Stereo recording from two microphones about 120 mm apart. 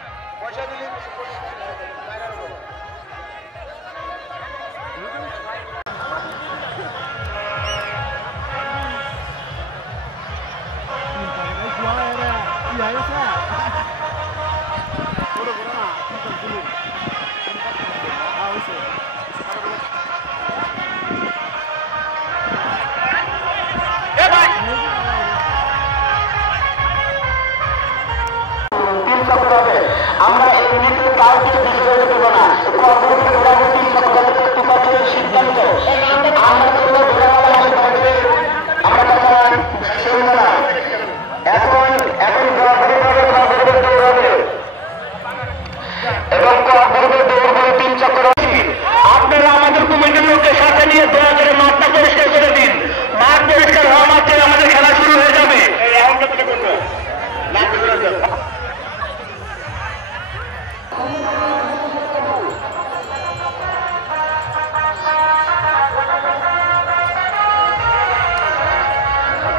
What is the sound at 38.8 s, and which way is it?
Horse, 35° left (ahead or behind).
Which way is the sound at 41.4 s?
30° left (ahead or behind).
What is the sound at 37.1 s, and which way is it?
Music, 40° left (ahead or behind).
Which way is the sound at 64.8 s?
35° right (ahead or behind).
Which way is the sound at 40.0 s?
35° left (ahead or behind).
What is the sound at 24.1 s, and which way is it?
Music, 25° right (ahead or behind).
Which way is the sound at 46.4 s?
10° left (ahead or behind).